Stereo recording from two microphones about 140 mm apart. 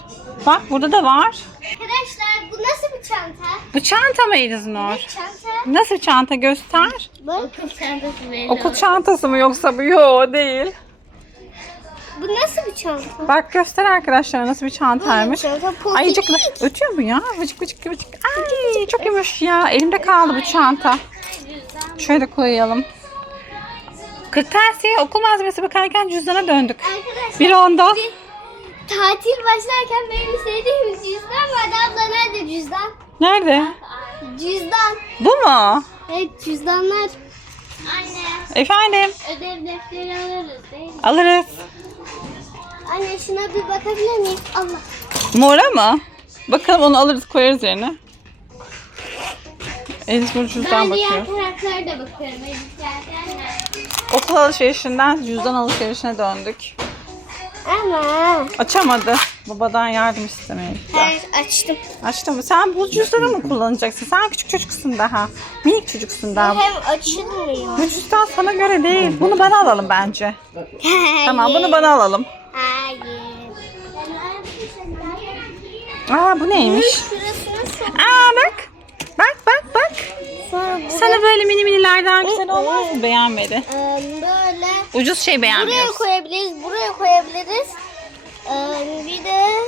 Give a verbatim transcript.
Bak burada da var. Arkadaşlar bu nasıl bir çanta? Bu çanta mı Elifnur? Evet, çanta. Nasıl bir çanta göster? Bu okul çantası mı? Okul çantası mı yoksa bu? Yok değil. Bu nasıl bir çanta? Bak göster arkadaşlar nasıl bir çantaymış. Ayıcıklı. Ötüyor mu ya? Vıcık vıcık vıcık. Ay çok yumuş ya. Elimde kaldı bu çanta. Şöyle koyalım. Kırtasiye okul malzemesi bakarken cüzdana döndük. Arkadaşlar, bir onda. Bir tatil başlarken benim istediğim cüzdan vardı. Abla nerede cüzdan? Nerede? Cüzdan. Bu mu? Evet cüzdanlar. Anne. Efendim? Ödev defteri alırız değil mi? Alırız. Anne şuna bir bakabilir miyim? Allah. Mora mı? Bakalım onu alırız koyarız yerine. Elifnur cüzdan bakıyor. Ben diğer taraflara da bakıyorum. Okul alışverişinden cüzdan alışverişine döndük. Ama. Açamadı. Babadan yardım istemeye gitti. Evet açtım. Açtın mı? Sen bu cüzdanı mı kullanacaksın? Sen küçük çocuksun daha. Minik çocuksun daha. Bu hem açılmıyor. Bu cüzdan sana göre değil. Bunu bana alalım bence. Tamam bunu bana alalım. Hayır. Aa bu neymiş? Aa bak. Bak bak bak. Sana böyle mini minilerden güzel olmaz mı? Beğenmedi. Böyle. Ucuz şey beğenmiyoruz. Buraya koyabiliriz. Buraya koyabiliriz. Bir de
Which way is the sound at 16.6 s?
20° left (ahead or behind).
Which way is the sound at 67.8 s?
15° left (ahead or behind).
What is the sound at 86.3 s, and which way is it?
Speech, centre (ahead or behind).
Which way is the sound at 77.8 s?
15° left (ahead or behind).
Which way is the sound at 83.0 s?
40° left (ahead or behind).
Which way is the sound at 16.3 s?
50° left (ahead or behind).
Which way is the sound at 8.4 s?
10° left (ahead or behind).